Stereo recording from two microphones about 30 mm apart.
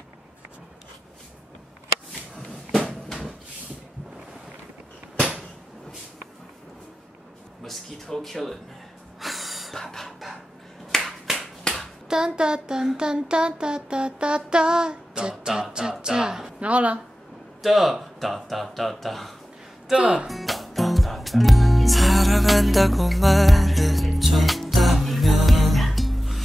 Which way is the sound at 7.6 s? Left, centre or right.
Centre.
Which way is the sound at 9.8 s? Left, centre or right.
Centre.